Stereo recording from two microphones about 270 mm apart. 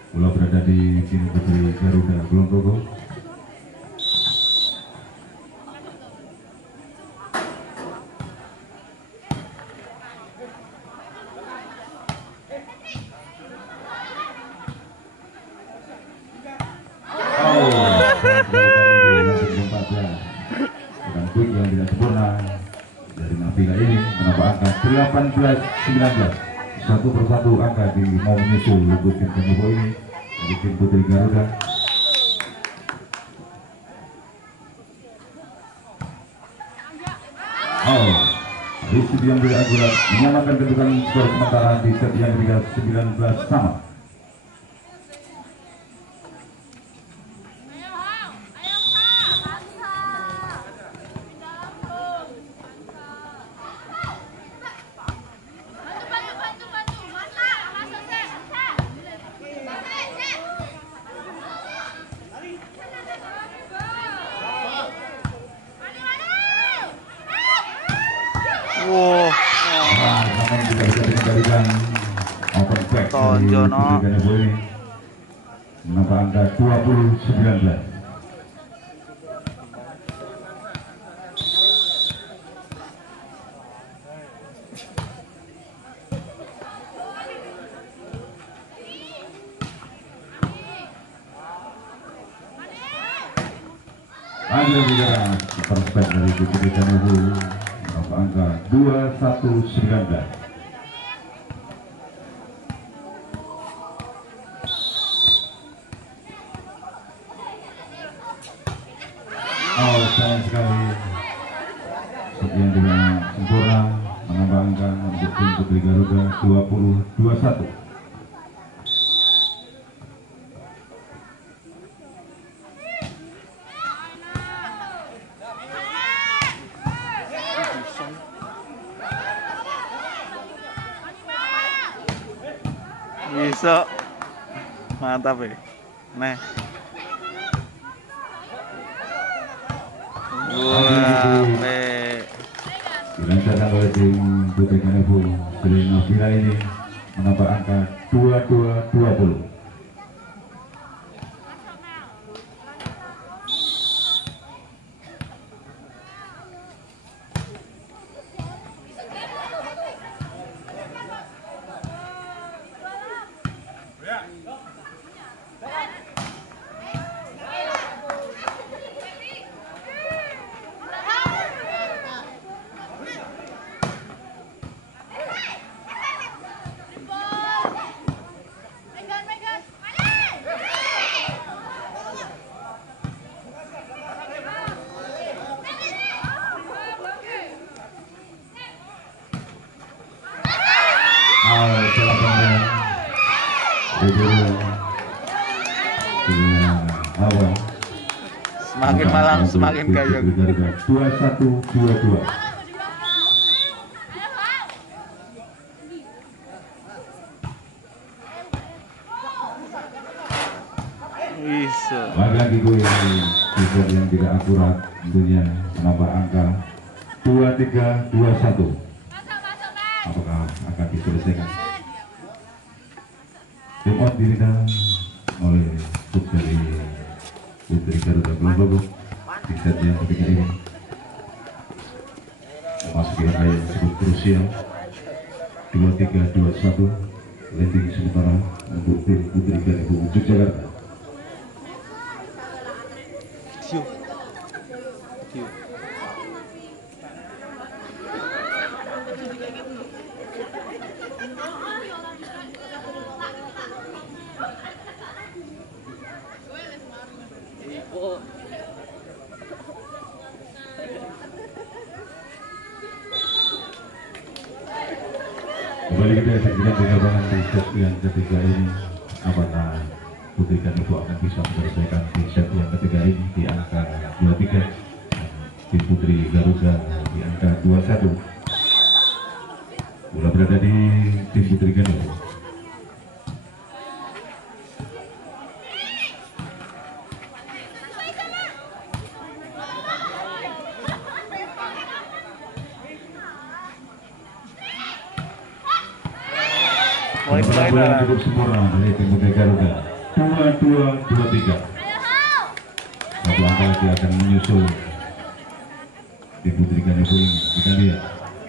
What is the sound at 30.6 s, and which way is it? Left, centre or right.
Speech, centre.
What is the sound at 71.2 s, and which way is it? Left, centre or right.
Speech, centre.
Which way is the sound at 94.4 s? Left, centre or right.
Centre.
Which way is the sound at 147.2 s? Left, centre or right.
Left.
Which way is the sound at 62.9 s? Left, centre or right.
Centre.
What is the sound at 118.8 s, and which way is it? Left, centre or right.
Fire alarm, centre.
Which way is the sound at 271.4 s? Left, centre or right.
Centre.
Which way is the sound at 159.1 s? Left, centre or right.
Centre.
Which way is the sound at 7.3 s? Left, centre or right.
Centre.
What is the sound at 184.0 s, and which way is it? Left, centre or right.
Chatter, centre.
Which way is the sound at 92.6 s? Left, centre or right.
Centre.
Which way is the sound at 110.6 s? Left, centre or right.
Centre.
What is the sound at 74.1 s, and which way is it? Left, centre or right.
A man's voice, left.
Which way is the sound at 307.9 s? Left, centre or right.
Centre.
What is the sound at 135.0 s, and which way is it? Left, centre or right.
Speech, centre.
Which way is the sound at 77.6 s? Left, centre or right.
Left.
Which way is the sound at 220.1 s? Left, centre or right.
Centre.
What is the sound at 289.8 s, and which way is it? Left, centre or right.
Chatter, centre.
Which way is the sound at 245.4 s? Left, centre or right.
Centre.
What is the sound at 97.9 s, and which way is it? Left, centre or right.
A man's voice, left.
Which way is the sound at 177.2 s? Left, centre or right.
Centre.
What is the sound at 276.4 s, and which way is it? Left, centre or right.
A man's voice, left.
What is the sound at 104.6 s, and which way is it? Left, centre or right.
Basketball bounce, centre.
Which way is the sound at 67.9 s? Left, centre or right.
Centre.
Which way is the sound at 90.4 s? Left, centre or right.
Centre.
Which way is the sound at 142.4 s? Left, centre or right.
Centre.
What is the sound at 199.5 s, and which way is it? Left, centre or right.
A man's voice, centre.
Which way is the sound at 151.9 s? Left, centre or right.
Centre.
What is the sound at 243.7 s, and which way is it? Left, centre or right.
A man's voice, centre.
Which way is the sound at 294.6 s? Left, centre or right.
Centre.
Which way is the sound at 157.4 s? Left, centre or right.
Centre.